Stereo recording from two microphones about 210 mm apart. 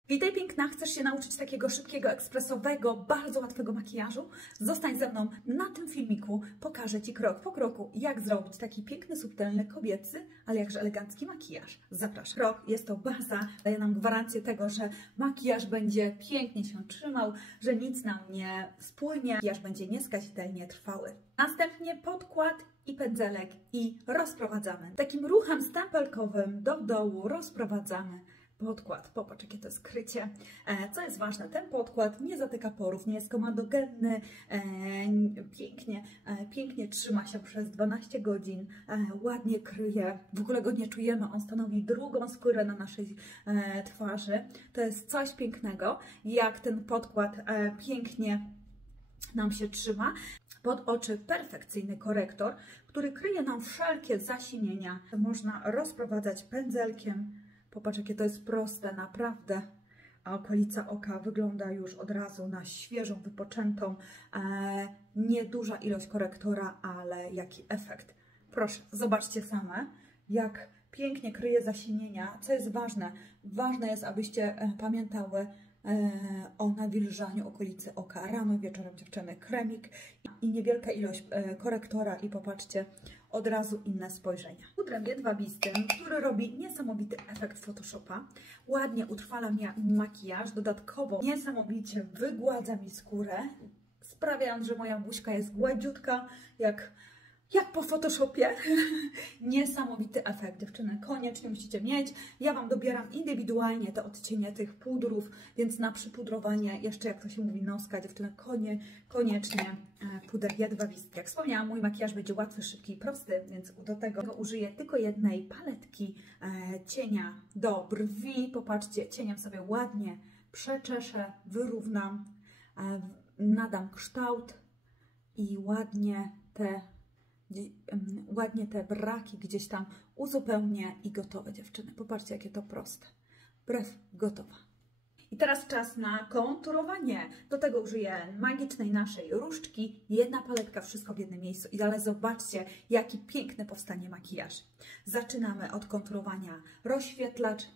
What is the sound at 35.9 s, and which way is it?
A woman's voice, 10° right (ahead or behind).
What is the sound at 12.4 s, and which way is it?
Speech, 15° right (ahead or behind).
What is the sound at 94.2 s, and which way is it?
A woman's voice, 15° right (ahead or behind).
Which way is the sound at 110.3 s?
15° right (ahead or behind).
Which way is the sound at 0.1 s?
10° right (ahead or behind).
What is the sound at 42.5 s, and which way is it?
Speech, 10° right (ahead or behind).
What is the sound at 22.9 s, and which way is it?
A woman's voice, 15° right (ahead or behind).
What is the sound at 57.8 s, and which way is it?
Speech, 10° right (ahead or behind).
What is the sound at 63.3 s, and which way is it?
Speech, 10° right (ahead or behind).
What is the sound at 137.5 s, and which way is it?
Speech, 15° right (ahead or behind).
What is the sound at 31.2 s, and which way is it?
A woman's voice, 10° right (ahead or behind).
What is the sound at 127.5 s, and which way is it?
A woman's voice, 15° right (ahead or behind).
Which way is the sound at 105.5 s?
15° right (ahead or behind).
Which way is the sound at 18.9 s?
15° right (ahead or behind).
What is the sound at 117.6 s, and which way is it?
Speech, 10° right (ahead or behind).